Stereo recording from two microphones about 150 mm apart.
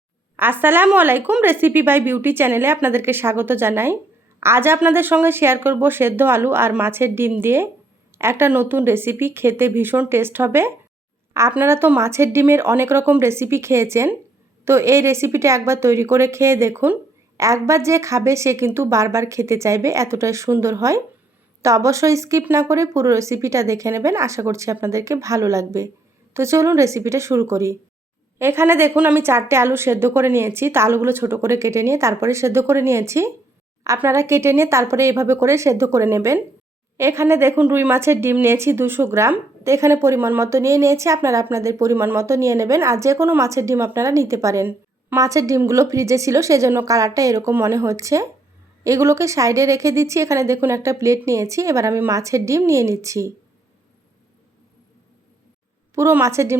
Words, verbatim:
আসসালামু আলাইকুম, recipe by beauty চ্যানেলে আপনাদেরকে স্বাগত জানাই। আজ আপনাদের সঙ্গে শেয়ার করব সেদ্ধ আলু আর মাছের ডিম দিয়ে একটা নতুন রেসিপি। খেতে ভীষণ টেস্ট হবে। আপনারা তো মাছের ডিমের অনেক রকম রেসিপি খেয়েছেন, তো এই রেসিপিটা একবার তৈরি করে খেয়ে দেখুন। একবার যে খাবে সে কিন্তু বারবার খেতে চাইবে, এতটাই সুন্দর হয়। তো অবশ্যই স্কিপ না করে পুরো রেসিপিটা দেখে নেবেন, আশা করছি আপনাদেরকে ভালো লাগবে। তো চলুন রেসিপিটা শুরু করি। এখানে দেখুন আমি চারটে আলু সেদ্ধ করে নিয়েছি। তো আলুগুলো ছোট করে কেটে নিয়ে তারপরে সেদ্ধ করে নিয়েছি। আপনারা কেটে নিয়ে তারপরে এভাবে করে সেদ্ধ করে নেবেন। এখানে দেখুন রুই মাছের ডিম নিয়েছি দুশো গ্রাম। তো এখানে পরিমাণ মতো নিয়ে নিয়েছি, আপনারা আপনাদের পরিমাণ মতো নিয়ে নেবেন। আর যে কোনো মাছের ডিম আপনারা নিতে পারেন। মাছের ডিমগুলো ফ্রিজে ছিল সেজন্য কালারটা এরকম মনে হচ্ছে। এগুলোকে সাইডে রেখে দিচ্ছি। এখানে দেখুন একটা প্লেট নিয়েছি। এবার আমি মাছের ডিম নিয়ে নিচ্ছি। পুরো মাছের ডিম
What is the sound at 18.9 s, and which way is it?
A woman's voice, 20° right (ahead or behind).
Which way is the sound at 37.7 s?
15° right (ahead or behind).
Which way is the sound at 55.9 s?
20° right (ahead or behind).